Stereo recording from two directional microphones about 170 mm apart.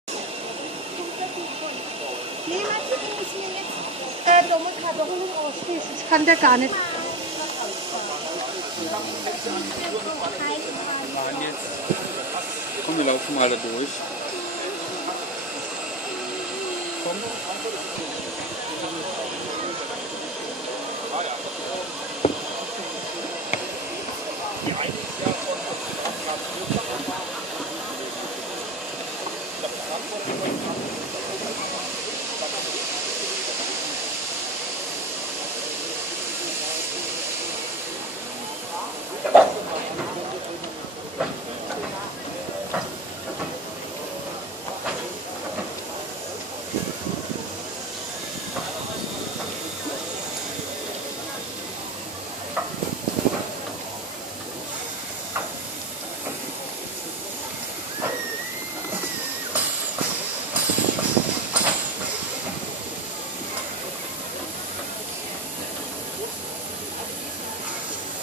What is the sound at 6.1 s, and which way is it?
Speech, 50° right (ahead or behind).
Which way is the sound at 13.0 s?
45° left (ahead or behind).